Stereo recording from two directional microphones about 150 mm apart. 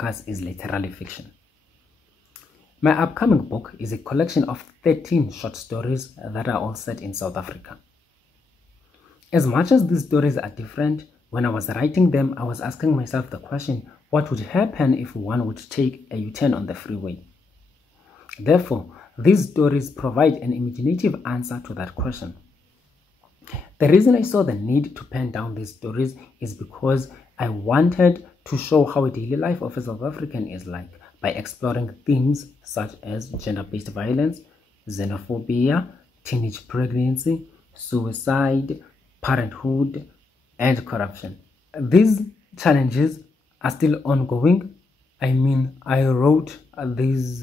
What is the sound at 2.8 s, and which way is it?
Speech, centre (ahead or behind).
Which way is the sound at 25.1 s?
Centre (ahead or behind).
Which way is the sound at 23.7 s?
5° right (ahead or behind).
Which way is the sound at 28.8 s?
Centre (ahead or behind).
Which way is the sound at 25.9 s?
15° left (ahead or behind).